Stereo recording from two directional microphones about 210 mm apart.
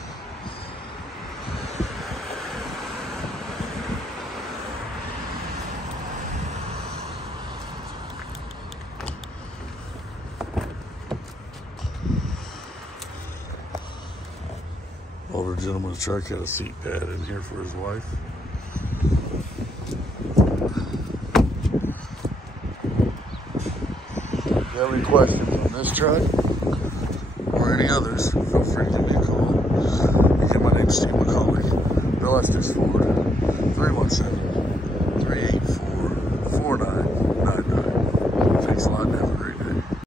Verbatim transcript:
Older gentleman in the truck had a seat pad in here for his wife. If you have any questions on this truck or any others, feel free to give me a call. Again, my name is Steve McCauley, Bill Estes Ford, three one seven, three eight four, four nine nine nine. Thanks a lot and have a great day.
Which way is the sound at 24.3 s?
Centre (ahead or behind).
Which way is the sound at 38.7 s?
15° left (ahead or behind).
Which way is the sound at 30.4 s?
15° left (ahead or behind).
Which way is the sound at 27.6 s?
20° left (ahead or behind).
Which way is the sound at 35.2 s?
20° left (ahead or behind).